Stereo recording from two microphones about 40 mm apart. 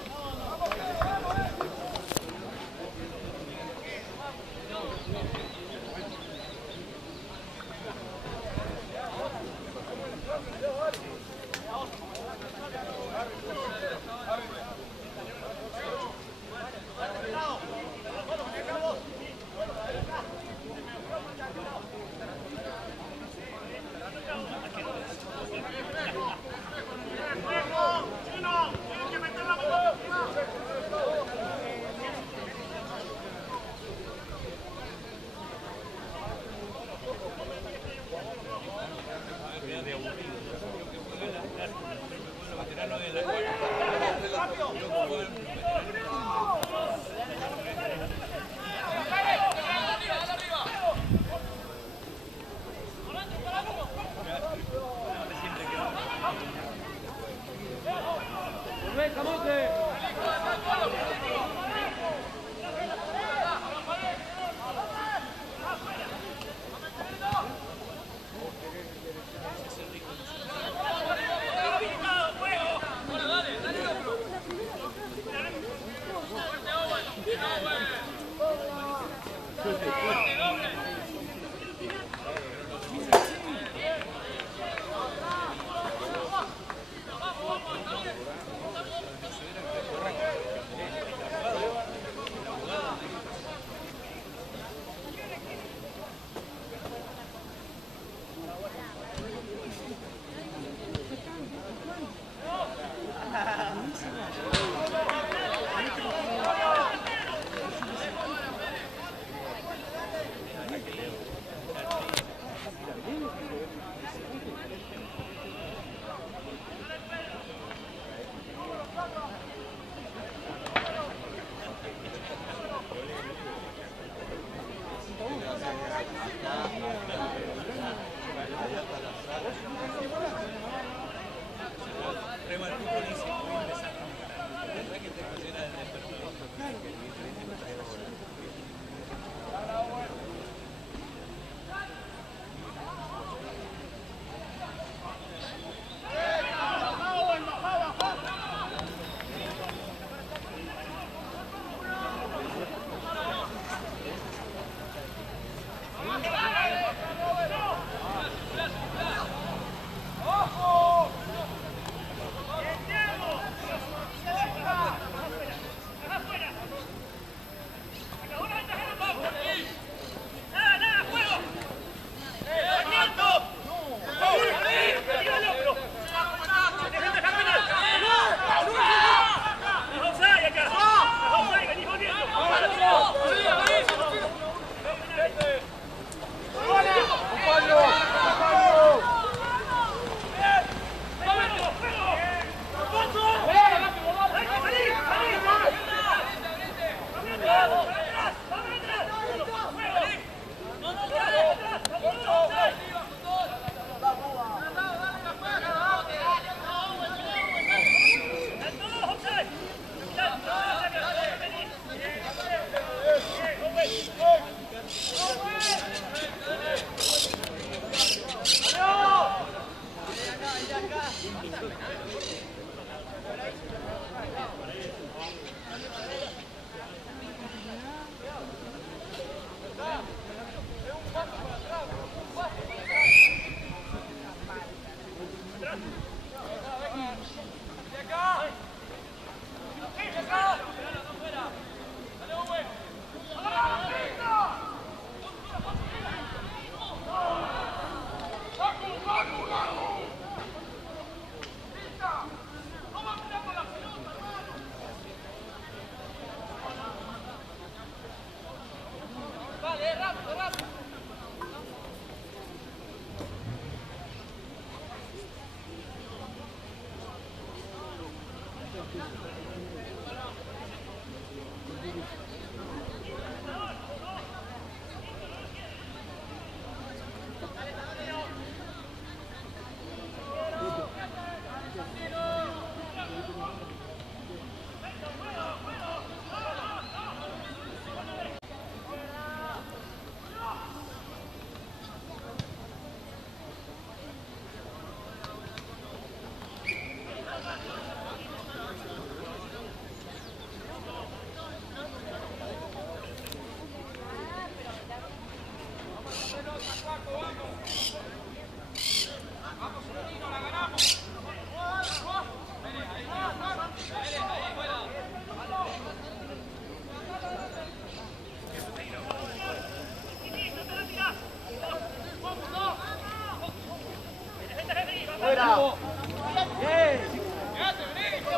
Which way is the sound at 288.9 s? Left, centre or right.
Centre.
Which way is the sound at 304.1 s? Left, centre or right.
Left.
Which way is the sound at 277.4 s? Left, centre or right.
Centre.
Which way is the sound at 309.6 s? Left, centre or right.
Centre.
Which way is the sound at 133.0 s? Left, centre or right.
Centre.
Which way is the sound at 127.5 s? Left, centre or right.
Right.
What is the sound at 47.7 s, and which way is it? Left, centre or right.
Vehicle, centre.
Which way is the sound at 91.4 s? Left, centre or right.
Centre.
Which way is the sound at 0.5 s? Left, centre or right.
Centre.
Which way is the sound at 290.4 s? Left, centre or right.
Centre.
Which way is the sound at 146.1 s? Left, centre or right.
Centre.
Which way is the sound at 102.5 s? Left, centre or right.
Centre.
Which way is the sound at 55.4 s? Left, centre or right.
Centre.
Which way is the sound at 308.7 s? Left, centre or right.
Left.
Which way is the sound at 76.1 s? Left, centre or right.
Centre.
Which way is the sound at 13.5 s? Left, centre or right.
Centre.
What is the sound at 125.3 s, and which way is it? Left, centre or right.
Chatter, centre.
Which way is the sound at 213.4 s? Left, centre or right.
Centre.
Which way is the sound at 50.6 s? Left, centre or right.
Centre.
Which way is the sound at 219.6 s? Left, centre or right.
Centre.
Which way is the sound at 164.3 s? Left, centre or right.
Centre.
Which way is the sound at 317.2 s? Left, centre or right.
Centre.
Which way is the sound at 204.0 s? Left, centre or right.
Centre.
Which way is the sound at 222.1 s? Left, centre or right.
Centre.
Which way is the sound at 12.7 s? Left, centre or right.
Centre.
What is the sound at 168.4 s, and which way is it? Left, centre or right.
Chatter, centre.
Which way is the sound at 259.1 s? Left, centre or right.
Centre.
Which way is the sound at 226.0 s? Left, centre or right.
Centre.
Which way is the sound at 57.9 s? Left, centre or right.
Centre.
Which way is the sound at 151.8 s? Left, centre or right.
Centre.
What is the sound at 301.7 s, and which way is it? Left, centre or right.
Vehicle, centre.